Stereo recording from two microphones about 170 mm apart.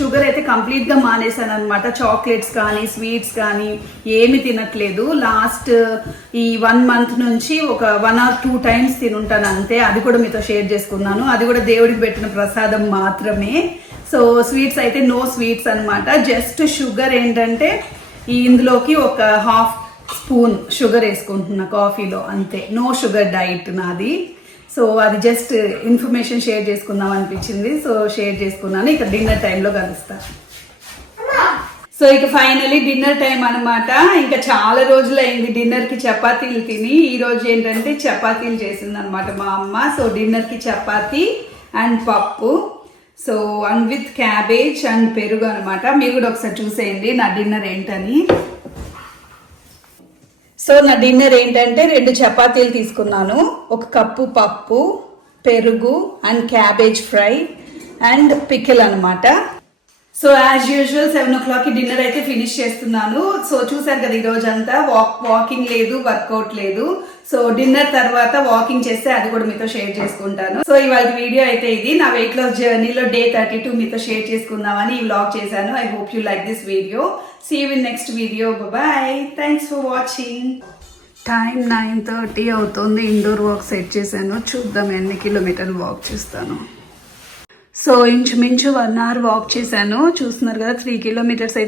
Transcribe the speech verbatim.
Sugar అయితే complete గా మానేసాను అనమాట. చాక్లెట్స్ కానీ స్వీట్స్ కానీ ఏమి తినట్లేదు. లాస్ట్ ఈ వన్ మంత్ నుంచి ఒక వన్ ఆర్ టూ టైమ్స్ తినుంటాను అంతే. అది కూడా మీతో షేర్ చేసుకున్నాను. అది కూడా దేవుడికి పెట్టిన ప్రసాదం మాత్రమే. సో స్వీట్స్ అయితే నో స్వీట్స్ అనమాట. జస్ట్ షుగర్ ఏంటంటే ఇందులోకి ఒక హాఫ్ స్పూన్ షుగర్ వేసుకుంటున్నా కాఫీలో, అంతే. నో షుగర్ డైట్ నాది. సో అది జస్ట్ ఇన్ఫర్మేషన్ షేర్ చేసుకుందాం అనిపించింది, సో షేర్ చేసుకున్నాను. ఇక డిన్నర్ టైంలో కలుస్తా. సో ఇక ఫైనలీ డిన్నర్ టైం అనమాట. ఇంకా చాలా రోజులు అయింది డిన్నర్కి చపాతీలు తిని. ఈ రోజు ఏంటంటే చపాతీలు చేసింది అనమాట మా అమ్మ. సో డిన్నర్కి చపాతీ అండ్ పప్పు, so and with cabbage and పెరుగు అనమాట. మీరు కూడా ఒకసారి చూసేయండి నా డిన్నర్ ఏంటని. సో నా డిన్నర్ ఏంటంటే రెండు చపాతీలు తీసుకున్నాను, ఒక కప్పు పప్పు, పెరుగు and cabbage fry and pickle అనమాట. సో యాజ్ యూజువల్ సెవెన్ ఓ క్లాక్కి డిన్నర్ అయితే ఫినిష్ చేస్తున్నాను. సో చూసారు కదా ఈరోజు అంతా వాక్ వాకింగ్ లేదు, వర్కౌట్ లేదు. సో డిన్నర్ తర్వాత వాకింగ్ చేస్తే అది కూడా మీతో షేర్ చేసుకుంటాను. సో ఇవాళ వీడియో అయితే ఇది నా వెయిట్ లాస్ జర్నీలో డే థర్టీ టూ మీతో షేర్ చేసుకుందామని ఈ వ్లాగ్ చేశాను. I hope you like this video. See you in next video. Bye. Thanks for watching. Time nine thirty అవుతుంది. ఇండోర్ వాక్ సెట్ చేశాను. చూద్దాం ఎన్ని కిలోమీటర్లు వాక్ చేస్తాను. సో ఇంచుమించు వన్ అవర్ వాక్ చేశాను. చూస్తున్నారు కదా త్రీ కిలోమీటర్స్ అయితే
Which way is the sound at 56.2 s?
30° right (ahead or behind).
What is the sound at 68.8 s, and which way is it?
A woman's voice, centre (ahead or behind).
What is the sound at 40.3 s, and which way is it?
A woman's voice, centre (ahead or behind).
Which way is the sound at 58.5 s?
40° right (ahead or behind).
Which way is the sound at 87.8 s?
10° left (ahead or behind).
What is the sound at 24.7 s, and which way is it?
A woman's voice, 10° left (ahead or behind).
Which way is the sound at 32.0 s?
5° left (ahead or behind).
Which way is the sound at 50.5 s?
35° right (ahead or behind).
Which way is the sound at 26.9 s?
5° left (ahead or behind).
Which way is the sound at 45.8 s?
Centre (ahead or behind).